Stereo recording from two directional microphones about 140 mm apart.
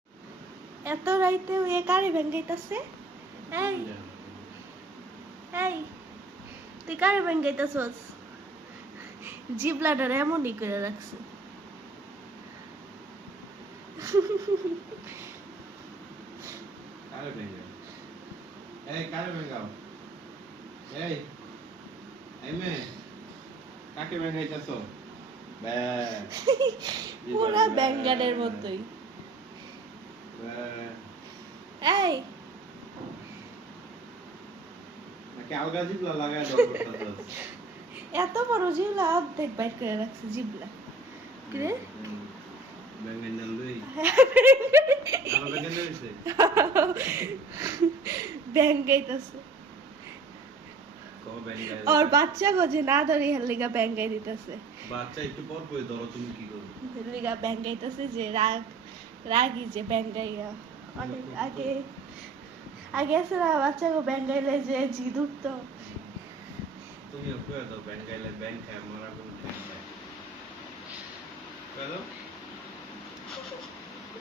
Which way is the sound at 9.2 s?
15° right (ahead or behind).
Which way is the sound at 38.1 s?
15° right (ahead or behind).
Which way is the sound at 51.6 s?
25° right (ahead or behind).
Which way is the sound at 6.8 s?
10° right (ahead or behind).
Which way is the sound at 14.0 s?
20° right (ahead or behind).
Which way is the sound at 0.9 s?
15° right (ahead or behind).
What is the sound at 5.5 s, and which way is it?
A child's voice, 15° right (ahead or behind).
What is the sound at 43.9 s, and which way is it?
A woman's voice, 10° right (ahead or behind).